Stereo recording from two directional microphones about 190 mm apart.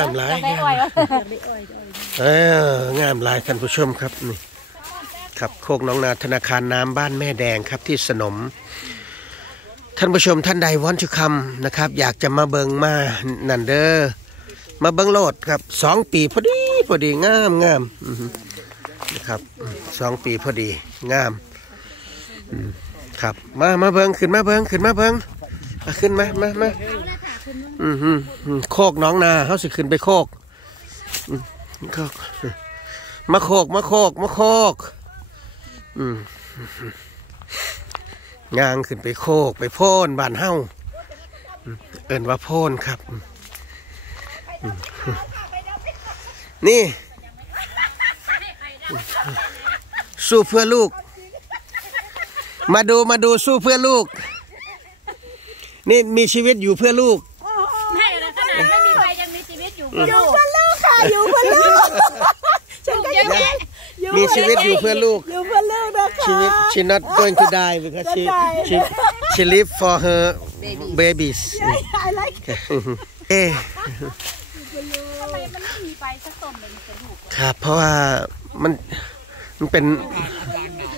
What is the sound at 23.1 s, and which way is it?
Speech, 10° right (ahead or behind).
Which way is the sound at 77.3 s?
20° right (ahead or behind).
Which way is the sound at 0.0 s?
30° right (ahead or behind).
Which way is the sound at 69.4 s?
20° right (ahead or behind).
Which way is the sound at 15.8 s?
30° right (ahead or behind).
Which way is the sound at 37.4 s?
15° right (ahead or behind).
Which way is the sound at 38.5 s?
20° right (ahead or behind).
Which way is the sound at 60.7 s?
25° right (ahead or behind).